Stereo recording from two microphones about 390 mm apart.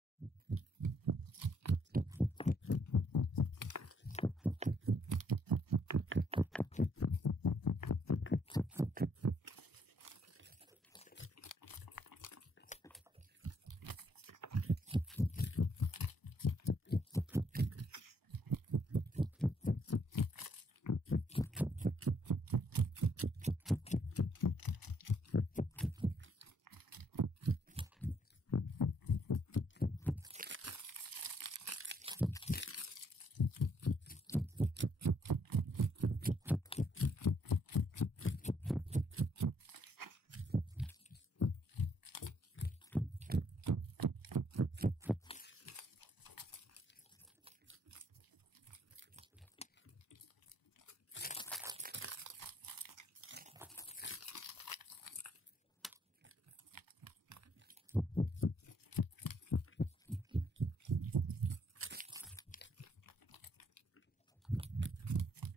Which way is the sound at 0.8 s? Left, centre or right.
Right.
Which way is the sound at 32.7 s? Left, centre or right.
Left.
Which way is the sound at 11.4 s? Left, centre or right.
Left.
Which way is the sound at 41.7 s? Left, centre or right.
Left.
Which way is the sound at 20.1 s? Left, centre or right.
Left.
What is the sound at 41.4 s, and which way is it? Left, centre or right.
Heart sounds, left.